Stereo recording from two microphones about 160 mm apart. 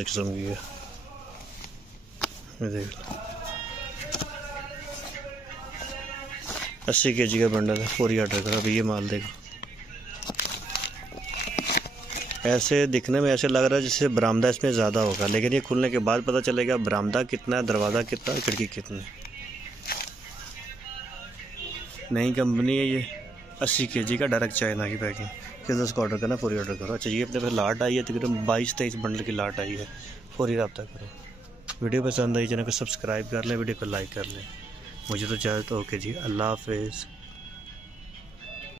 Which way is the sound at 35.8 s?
10° right (ahead or behind).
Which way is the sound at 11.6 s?
70° left (ahead or behind).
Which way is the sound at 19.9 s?
70° left (ahead or behind).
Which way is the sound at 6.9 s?
10° left (ahead or behind).